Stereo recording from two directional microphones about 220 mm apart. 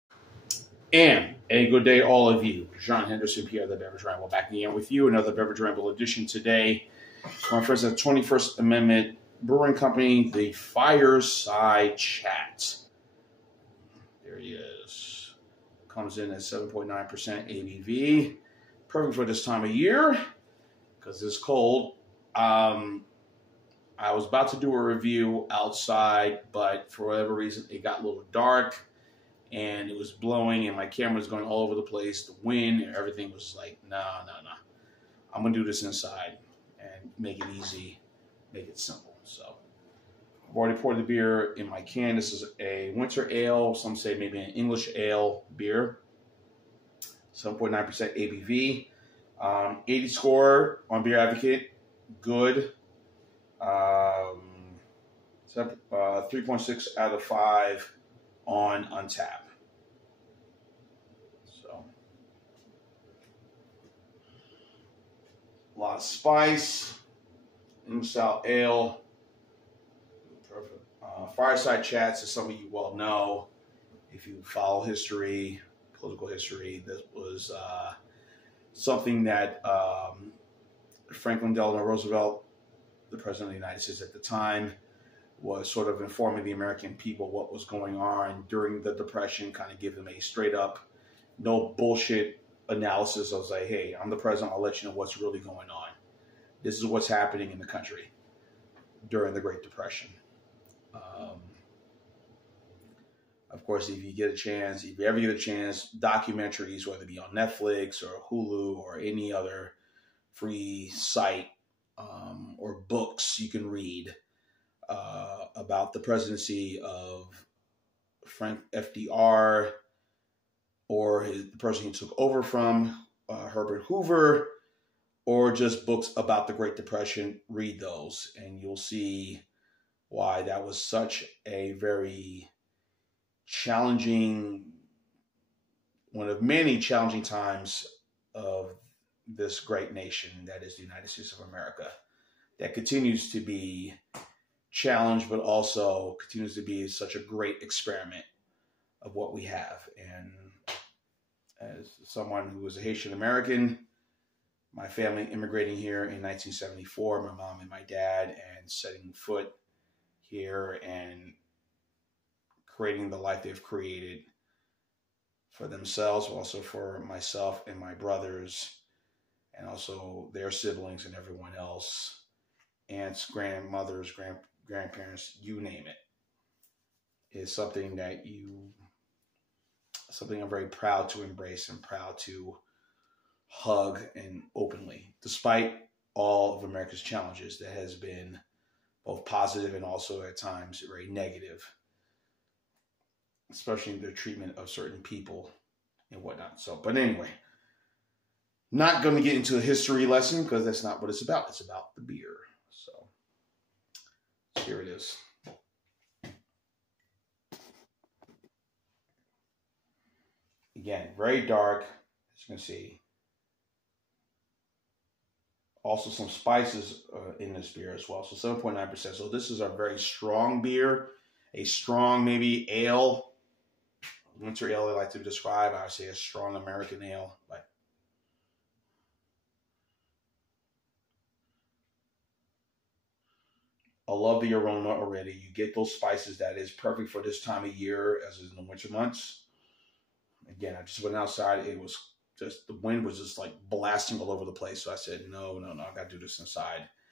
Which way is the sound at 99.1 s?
Centre (ahead or behind).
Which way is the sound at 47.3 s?
5° right (ahead or behind).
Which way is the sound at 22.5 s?
Centre (ahead or behind).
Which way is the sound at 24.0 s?
Centre (ahead or behind).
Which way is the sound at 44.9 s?
Centre (ahead or behind).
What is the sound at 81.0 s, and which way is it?
Speech, 5° right (ahead or behind).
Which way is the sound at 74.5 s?
Centre (ahead or behind).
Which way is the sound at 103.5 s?
5° right (ahead or behind).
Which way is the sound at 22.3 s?
Centre (ahead or behind).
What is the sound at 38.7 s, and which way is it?
A man's voice, 15° right (ahead or behind).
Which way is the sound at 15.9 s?
Centre (ahead or behind).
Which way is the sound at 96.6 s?
10° right (ahead or behind).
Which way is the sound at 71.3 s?
Centre (ahead or behind).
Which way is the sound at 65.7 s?
Centre (ahead or behind).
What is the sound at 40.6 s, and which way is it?
Speech, 5° left (ahead or behind).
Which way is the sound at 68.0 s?
Centre (ahead or behind).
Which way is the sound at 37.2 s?
5° right (ahead or behind).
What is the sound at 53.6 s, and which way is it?
Speech, 5° right (ahead or behind).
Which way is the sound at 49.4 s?
5° right (ahead or behind).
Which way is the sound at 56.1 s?
10° right (ahead or behind).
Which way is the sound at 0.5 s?
Centre (ahead or behind).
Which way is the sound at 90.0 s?
5° right (ahead or behind).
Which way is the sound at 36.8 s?
Centre (ahead or behind).